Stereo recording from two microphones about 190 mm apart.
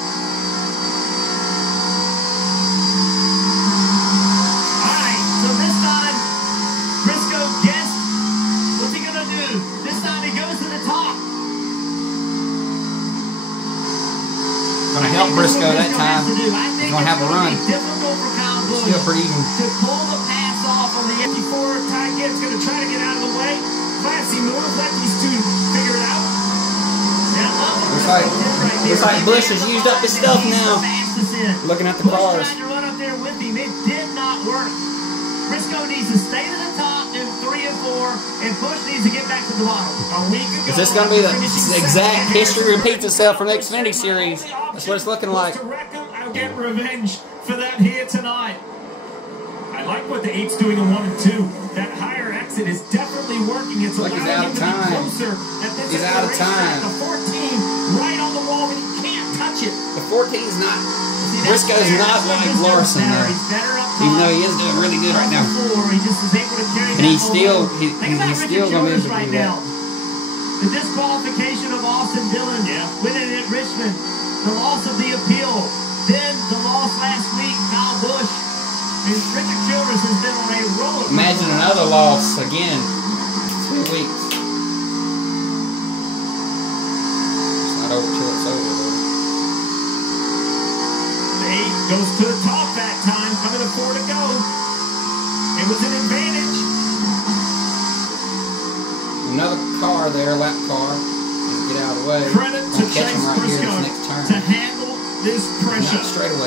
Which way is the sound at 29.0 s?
15° left (ahead or behind).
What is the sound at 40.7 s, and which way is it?
Speech, 25° left (ahead or behind).